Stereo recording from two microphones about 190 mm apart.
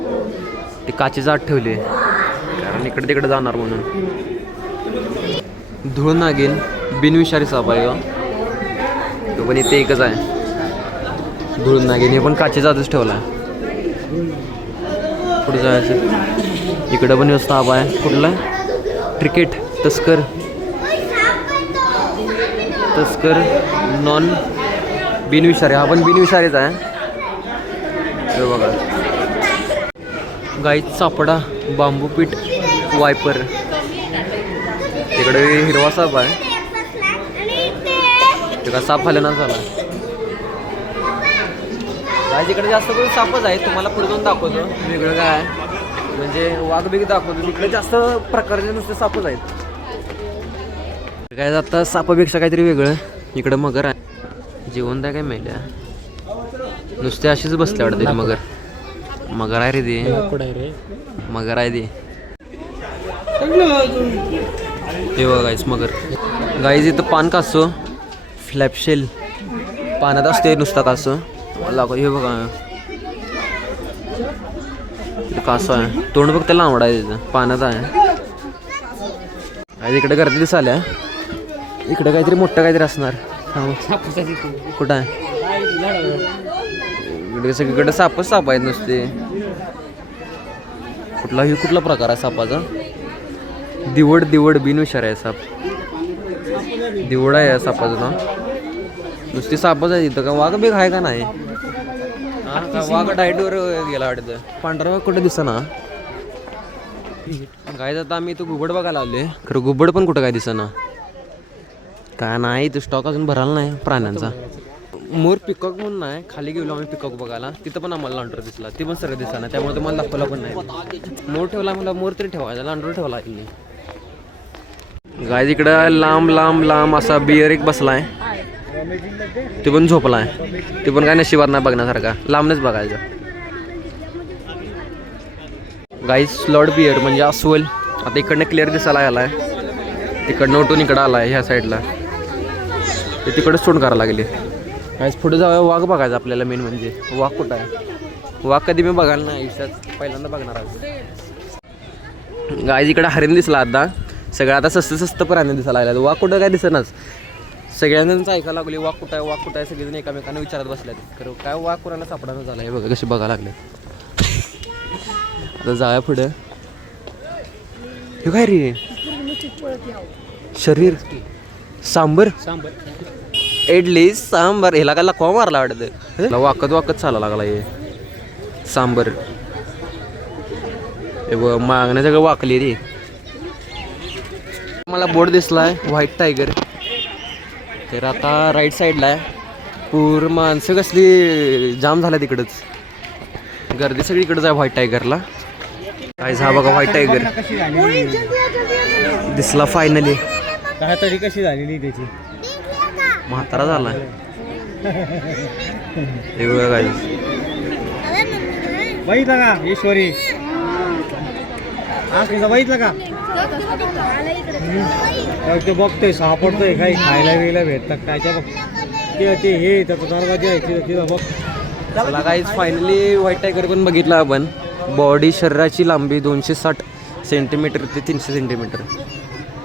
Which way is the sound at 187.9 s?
30° left (ahead or behind).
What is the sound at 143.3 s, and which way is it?
Speech, 10° left (ahead or behind).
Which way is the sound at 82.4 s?
10° left (ahead or behind).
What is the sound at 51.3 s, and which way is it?
Speech, centre (ahead or behind).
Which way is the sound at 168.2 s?
5° right (ahead or behind).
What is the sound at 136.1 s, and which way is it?
Speech, 5° left (ahead or behind).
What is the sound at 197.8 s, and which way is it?
A child's voice, 65° right (ahead or behind).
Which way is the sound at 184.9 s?
20° left (ahead or behind).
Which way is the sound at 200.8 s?
90° left.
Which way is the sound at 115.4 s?
15° left (ahead or behind).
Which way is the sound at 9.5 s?
Centre (ahead or behind).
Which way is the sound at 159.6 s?
10° left (ahead or behind).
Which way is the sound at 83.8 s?
50° right (ahead or behind).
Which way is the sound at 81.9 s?
25° left (ahead or behind).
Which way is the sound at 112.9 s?
25° right (ahead or behind).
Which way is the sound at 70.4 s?
5° right (ahead or behind).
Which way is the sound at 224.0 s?
15° left (ahead or behind).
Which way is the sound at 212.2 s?
75° left (ahead or behind).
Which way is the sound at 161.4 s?
10° left (ahead or behind).